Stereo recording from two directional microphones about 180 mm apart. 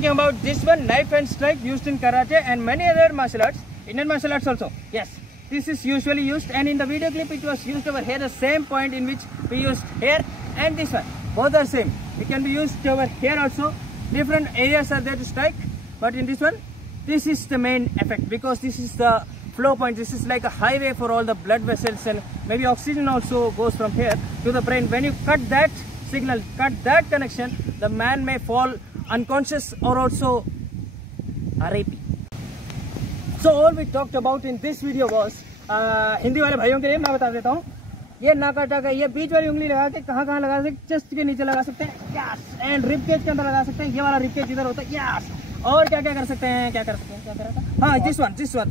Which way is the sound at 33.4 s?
10° right (ahead or behind).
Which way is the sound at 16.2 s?
10° right (ahead or behind).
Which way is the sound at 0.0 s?
5° right (ahead or behind).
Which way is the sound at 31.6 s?
15° right (ahead or behind).